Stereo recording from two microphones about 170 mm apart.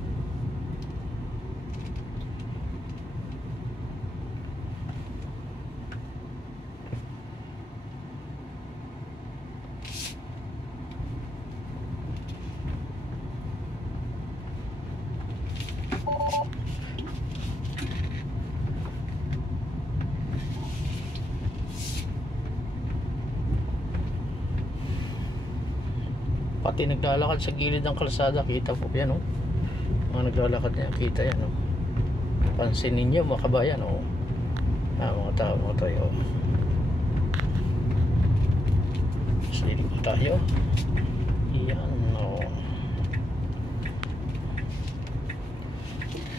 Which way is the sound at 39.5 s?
35° left (ahead or behind).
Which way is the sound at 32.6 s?
30° left (ahead or behind).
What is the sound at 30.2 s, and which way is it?
Speech, 25° left (ahead or behind).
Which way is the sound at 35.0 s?
25° left (ahead or behind).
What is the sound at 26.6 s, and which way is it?
Speech, 25° left (ahead or behind).